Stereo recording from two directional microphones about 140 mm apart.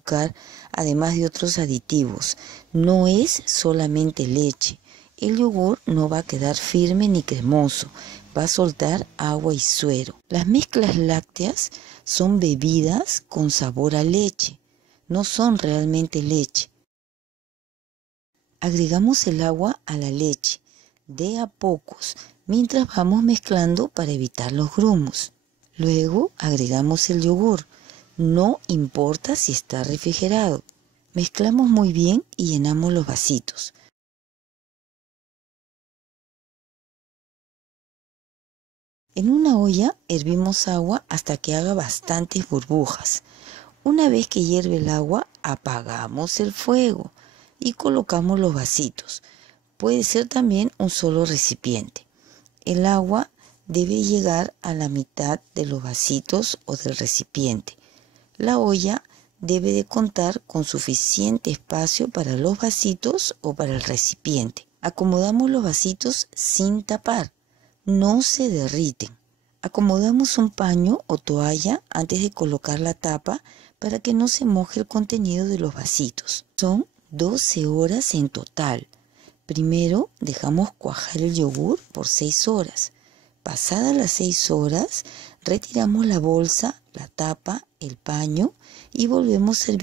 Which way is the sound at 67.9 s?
30° right (ahead or behind).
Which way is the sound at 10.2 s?
50° right (ahead or behind).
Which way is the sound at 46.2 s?
35° right (ahead or behind).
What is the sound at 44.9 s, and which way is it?
Speech, 50° right (ahead or behind).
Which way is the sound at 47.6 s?
35° right (ahead or behind).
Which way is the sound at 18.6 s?
45° right (ahead or behind).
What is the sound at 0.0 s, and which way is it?
Speech, 25° right (ahead or behind).